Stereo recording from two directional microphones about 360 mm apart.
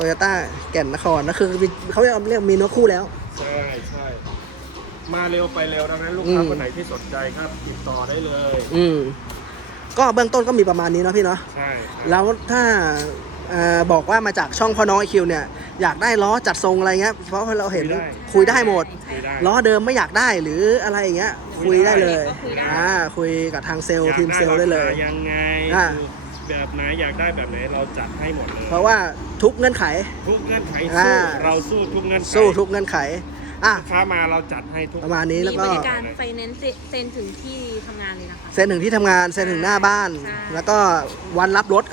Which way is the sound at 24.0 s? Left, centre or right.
Right.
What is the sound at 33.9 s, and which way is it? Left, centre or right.
Speech, right.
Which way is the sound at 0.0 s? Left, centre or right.
Centre.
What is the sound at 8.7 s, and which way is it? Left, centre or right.
Speech, centre.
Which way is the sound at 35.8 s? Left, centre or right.
Left.